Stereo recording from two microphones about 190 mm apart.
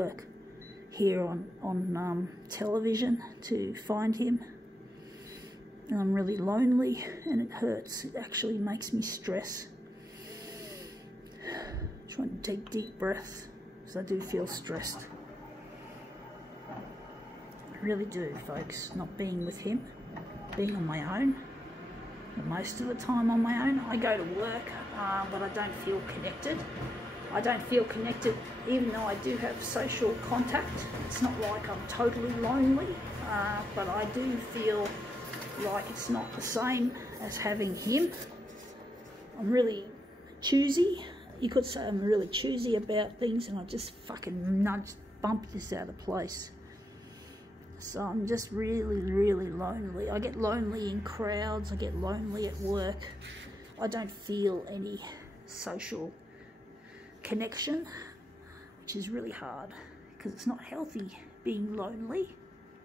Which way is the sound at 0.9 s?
15° right (ahead or behind).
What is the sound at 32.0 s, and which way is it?
A woman's voice, 10° right (ahead or behind).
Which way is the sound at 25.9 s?
15° right (ahead or behind).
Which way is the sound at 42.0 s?
25° right (ahead or behind).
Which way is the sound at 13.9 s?
20° right (ahead or behind).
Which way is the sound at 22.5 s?
15° right (ahead or behind).